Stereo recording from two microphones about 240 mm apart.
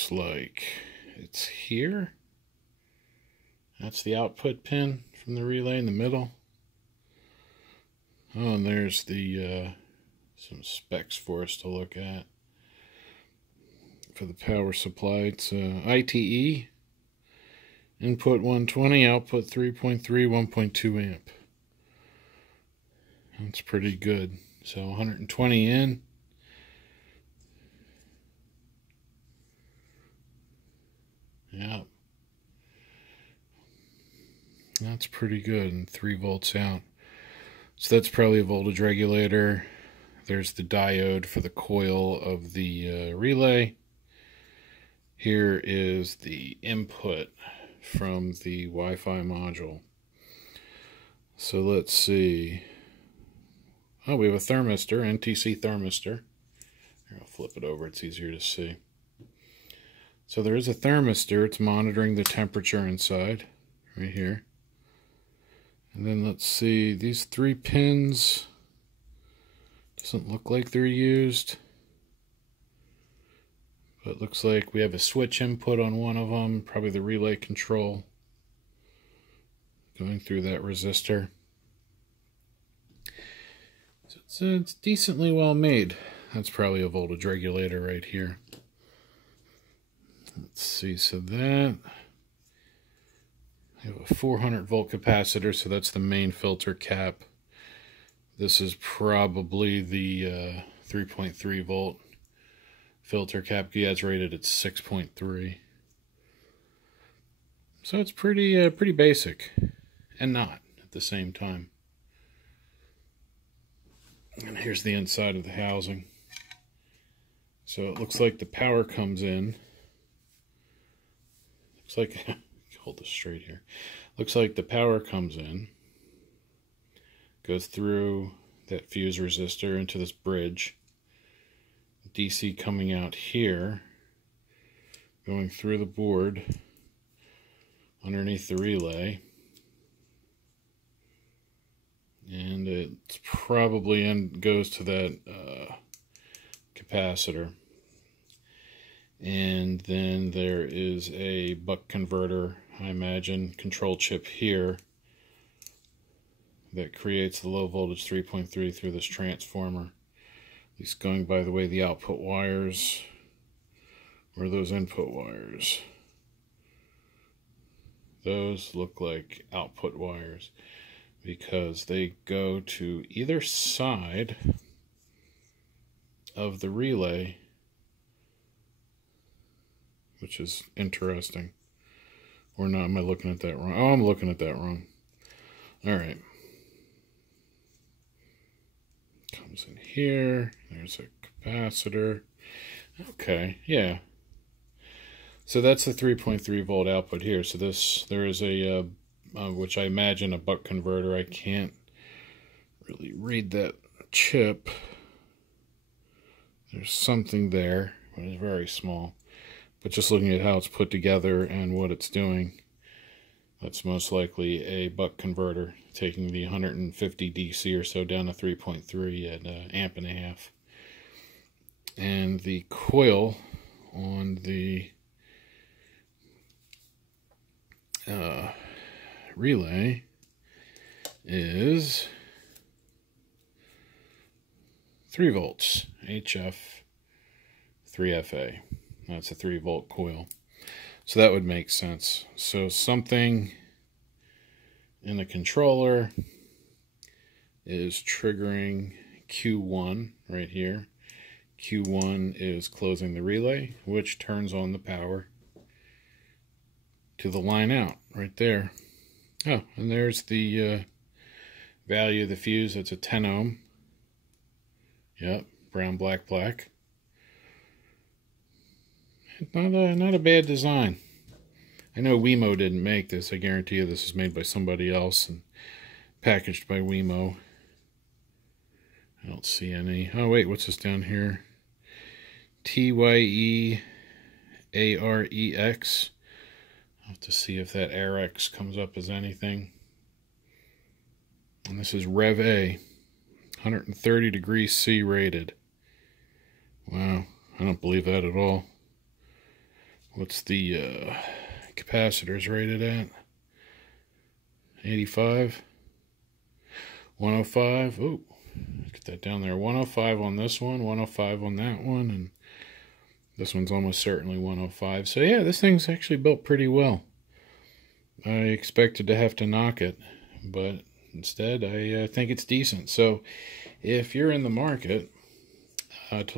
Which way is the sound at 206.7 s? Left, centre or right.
Right.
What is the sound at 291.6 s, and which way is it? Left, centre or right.
Speech, right.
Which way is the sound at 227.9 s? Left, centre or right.
Right.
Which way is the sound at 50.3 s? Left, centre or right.
Right.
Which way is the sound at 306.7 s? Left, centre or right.
Right.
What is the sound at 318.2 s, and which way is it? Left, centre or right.
Speech, right.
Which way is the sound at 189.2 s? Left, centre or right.
Right.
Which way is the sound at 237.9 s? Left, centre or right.
Right.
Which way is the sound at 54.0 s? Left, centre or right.
Right.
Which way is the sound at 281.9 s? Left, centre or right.
Right.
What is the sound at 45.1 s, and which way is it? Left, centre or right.
Speech, right.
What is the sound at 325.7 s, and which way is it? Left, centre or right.
Computer keyboard, right.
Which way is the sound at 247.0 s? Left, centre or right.
Right.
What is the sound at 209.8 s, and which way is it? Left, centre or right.
Speech, right.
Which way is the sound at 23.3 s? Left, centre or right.
Right.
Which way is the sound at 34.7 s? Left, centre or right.
Right.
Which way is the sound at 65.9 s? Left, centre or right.
Right.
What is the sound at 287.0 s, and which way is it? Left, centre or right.
Speech, right.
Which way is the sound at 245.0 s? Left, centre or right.
Right.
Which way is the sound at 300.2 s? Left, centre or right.
Right.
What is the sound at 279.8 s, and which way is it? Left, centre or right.
Speech, right.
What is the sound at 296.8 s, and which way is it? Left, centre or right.
Speech, right.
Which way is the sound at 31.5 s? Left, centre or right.
Right.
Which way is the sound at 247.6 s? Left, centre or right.
Right.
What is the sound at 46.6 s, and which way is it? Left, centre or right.
Speech, right.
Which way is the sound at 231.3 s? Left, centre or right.
Right.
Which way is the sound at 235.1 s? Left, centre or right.
Right.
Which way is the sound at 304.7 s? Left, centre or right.
Right.